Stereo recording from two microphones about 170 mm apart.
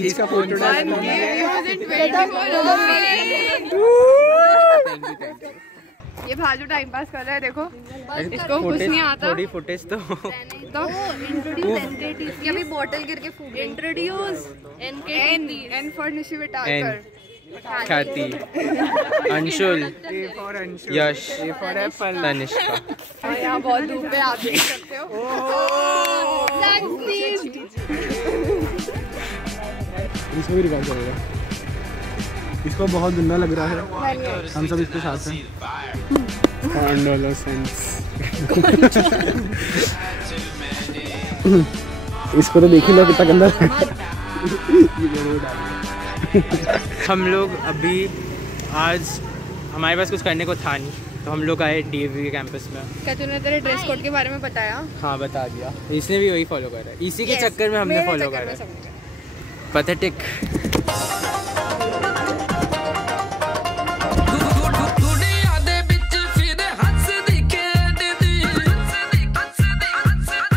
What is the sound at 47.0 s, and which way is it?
Speech, 5° right (ahead or behind).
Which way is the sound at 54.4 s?
20° right (ahead or behind).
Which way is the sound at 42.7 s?
30° right (ahead or behind).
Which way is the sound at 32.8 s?
Centre (ahead or behind).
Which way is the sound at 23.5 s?
30° right (ahead or behind).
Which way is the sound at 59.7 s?
Centre (ahead or behind).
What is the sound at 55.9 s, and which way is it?
Speech, 30° left (ahead or behind).